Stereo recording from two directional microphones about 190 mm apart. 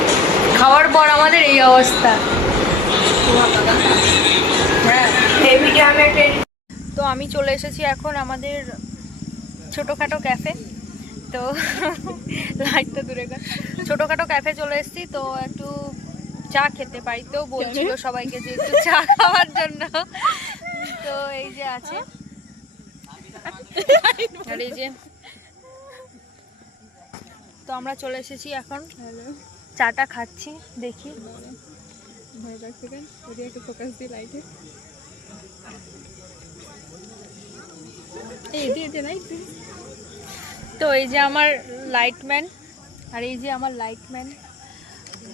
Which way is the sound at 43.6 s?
25° left (ahead or behind).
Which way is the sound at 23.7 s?
60° right (ahead or behind).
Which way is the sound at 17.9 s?
5° right (ahead or behind).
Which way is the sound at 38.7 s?
35° left (ahead or behind).